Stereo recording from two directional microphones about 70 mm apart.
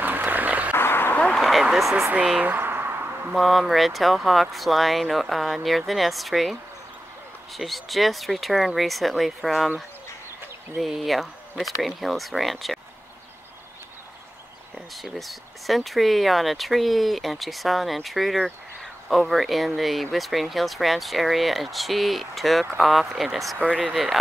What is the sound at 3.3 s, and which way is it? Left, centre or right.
Speech, centre.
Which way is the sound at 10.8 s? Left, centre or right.
Centre.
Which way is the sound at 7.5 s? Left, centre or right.
Centre.